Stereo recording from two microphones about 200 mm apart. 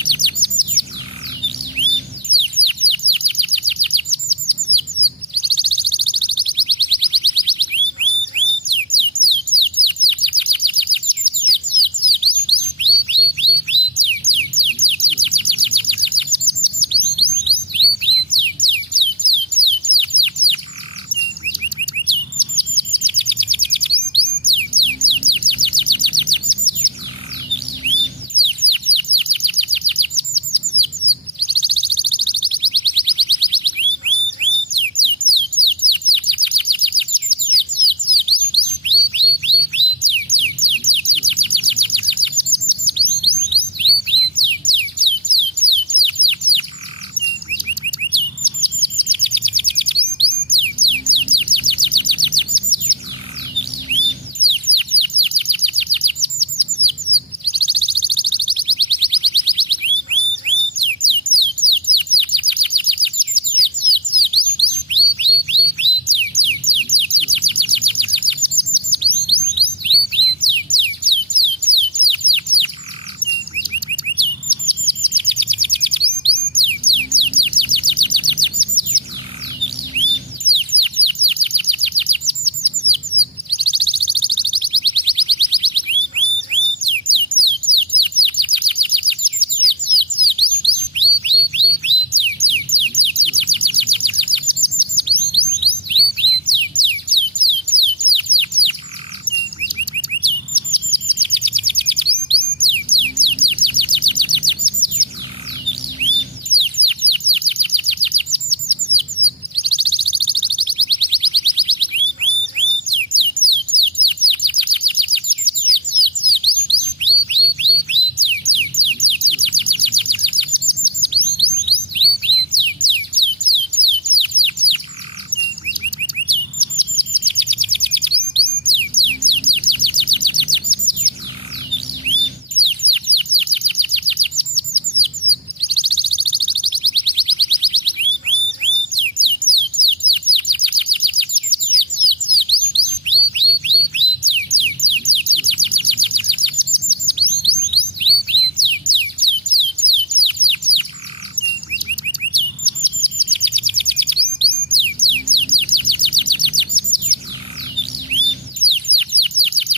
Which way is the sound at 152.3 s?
25° right (ahead or behind).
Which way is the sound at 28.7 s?
30° right (ahead or behind).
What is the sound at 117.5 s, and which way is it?
Music, 30° right (ahead or behind).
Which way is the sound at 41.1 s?
30° right (ahead or behind).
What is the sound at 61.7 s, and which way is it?
Chirp, 25° right (ahead or behind).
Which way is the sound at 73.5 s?
25° right (ahead or behind).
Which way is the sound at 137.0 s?
25° right (ahead or behind).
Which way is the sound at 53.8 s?
30° right (ahead or behind).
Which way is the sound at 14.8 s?
30° right (ahead or behind).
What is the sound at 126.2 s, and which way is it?
Chirp, 25° right (ahead or behind).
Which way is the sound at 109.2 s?
25° right (ahead or behind).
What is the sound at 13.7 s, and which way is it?
Music, 30° right (ahead or behind).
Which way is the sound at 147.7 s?
25° right (ahead or behind).